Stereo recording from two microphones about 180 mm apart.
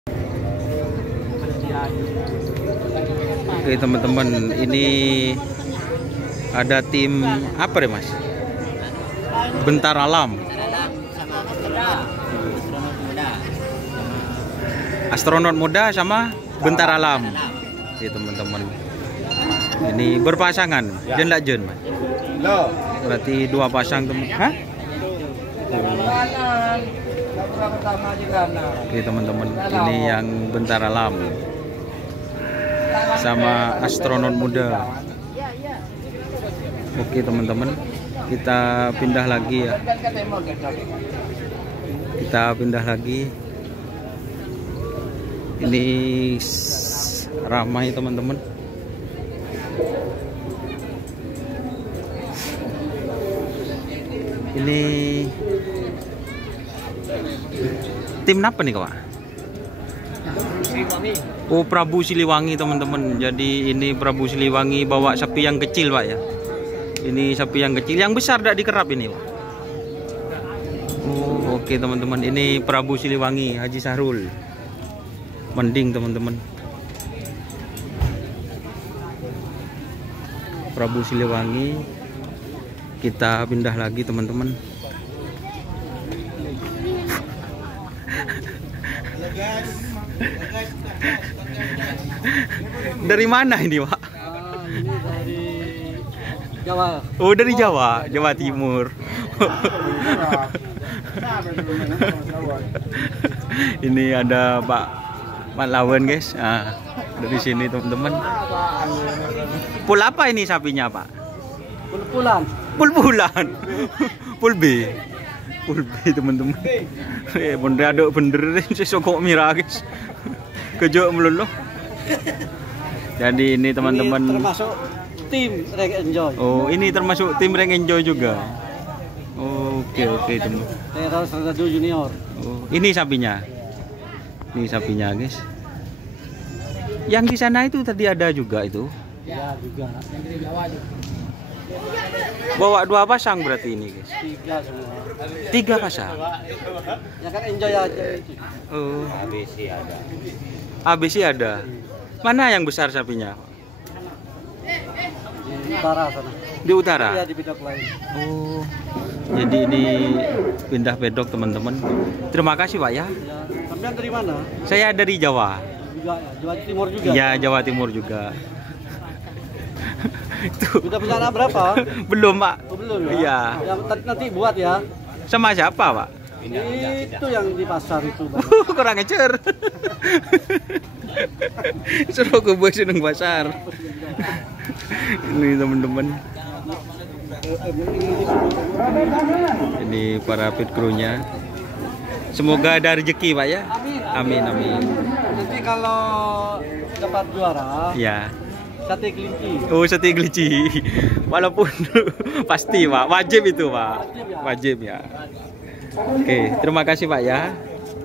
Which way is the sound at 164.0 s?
5° left (ahead or behind).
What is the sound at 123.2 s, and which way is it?
A man's voice, 5° left (ahead or behind).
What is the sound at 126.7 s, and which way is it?
Speech, 10° right (ahead or behind).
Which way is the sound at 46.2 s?
15° left (ahead or behind).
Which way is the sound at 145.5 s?
15° right (ahead or behind).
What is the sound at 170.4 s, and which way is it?
A man's voice, 15° right (ahead or behind).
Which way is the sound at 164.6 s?
10° right (ahead or behind).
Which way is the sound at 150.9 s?
10° right (ahead or behind).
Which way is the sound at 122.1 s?
75° left (ahead or behind).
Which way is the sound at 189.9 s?
5° left (ahead or behind).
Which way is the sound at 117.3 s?
5° right (ahead or behind).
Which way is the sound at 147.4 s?
5° right (ahead or behind).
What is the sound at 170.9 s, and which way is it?
Speech, centre (ahead or behind).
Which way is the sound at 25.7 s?
50° left (ahead or behind).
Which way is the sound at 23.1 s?
Centre (ahead or behind).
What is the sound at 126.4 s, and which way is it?
Speech, 20° right (ahead or behind).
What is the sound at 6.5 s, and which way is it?
A man's voice, 5° left (ahead or behind).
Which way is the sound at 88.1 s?
5° left (ahead or behind).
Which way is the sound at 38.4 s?
5° left (ahead or behind).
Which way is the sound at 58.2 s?
15° left (ahead or behind).